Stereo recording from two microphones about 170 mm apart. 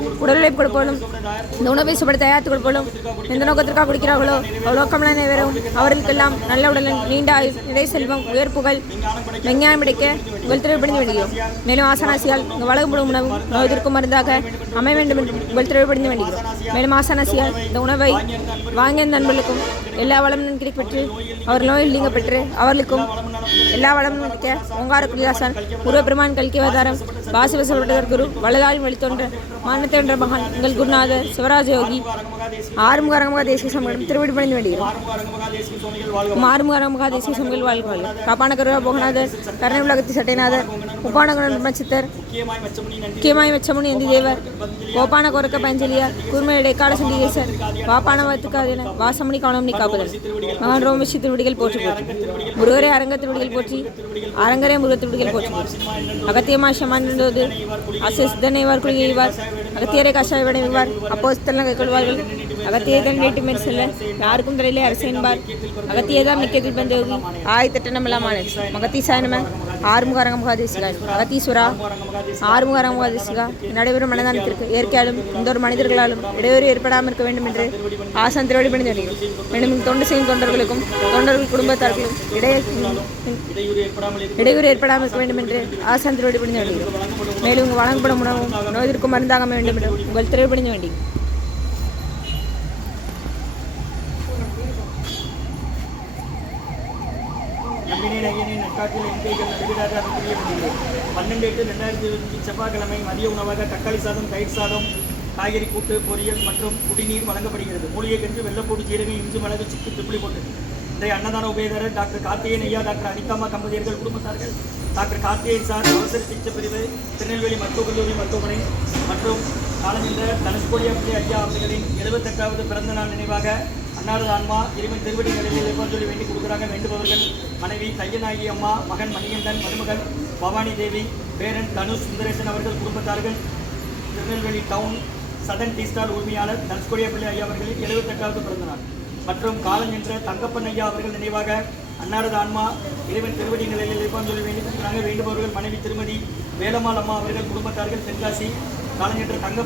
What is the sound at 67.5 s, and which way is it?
Speech, 10° left (ahead or behind).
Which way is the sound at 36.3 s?
30° left (ahead or behind).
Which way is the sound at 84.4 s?
25° left (ahead or behind).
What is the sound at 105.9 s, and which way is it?
Speech, 10° right (ahead or behind).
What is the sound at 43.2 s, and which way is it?
Speech, 25° left (ahead or behind).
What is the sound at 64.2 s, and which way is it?
Speech, 40° left (ahead or behind).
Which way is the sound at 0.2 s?
25° left (ahead or behind).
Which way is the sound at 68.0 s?
Centre (ahead or behind).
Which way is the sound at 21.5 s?
25° left (ahead or behind).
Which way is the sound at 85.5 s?
25° left (ahead or behind).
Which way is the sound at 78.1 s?
5° left (ahead or behind).